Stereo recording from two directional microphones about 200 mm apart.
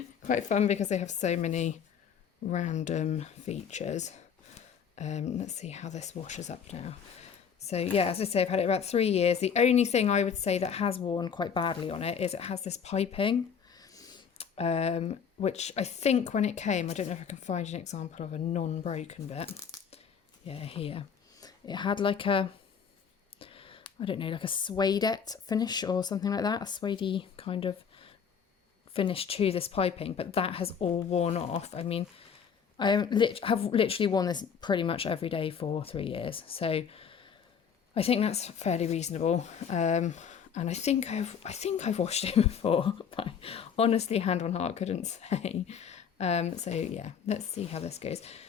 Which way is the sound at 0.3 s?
40° left (ahead or behind).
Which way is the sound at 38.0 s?
30° left (ahead or behind).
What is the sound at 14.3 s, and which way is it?
A woman's voice, 30° left (ahead or behind).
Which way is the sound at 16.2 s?
35° left (ahead or behind).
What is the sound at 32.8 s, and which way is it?
Speech, 20° left (ahead or behind).